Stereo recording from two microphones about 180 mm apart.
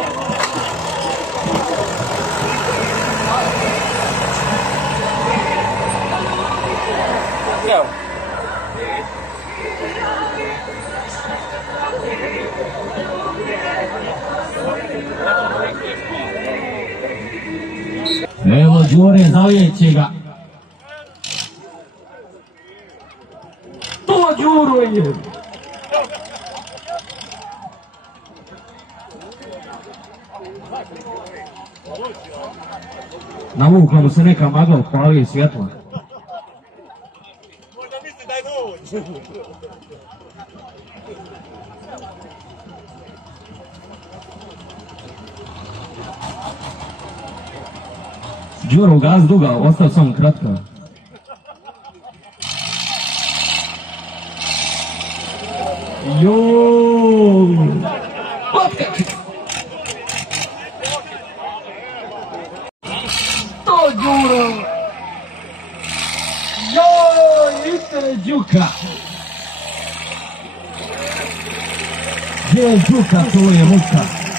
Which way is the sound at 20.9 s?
5° right (ahead or behind).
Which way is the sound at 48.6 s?
35° left (ahead or behind).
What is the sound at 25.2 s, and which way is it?
Vehicle, 5° right (ahead or behind).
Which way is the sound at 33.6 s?
35° left (ahead or behind).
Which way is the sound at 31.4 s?
5° right (ahead or behind).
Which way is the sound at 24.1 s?
35° left (ahead or behind).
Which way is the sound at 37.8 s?
50° left (ahead or behind).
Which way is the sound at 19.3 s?
35° left (ahead or behind).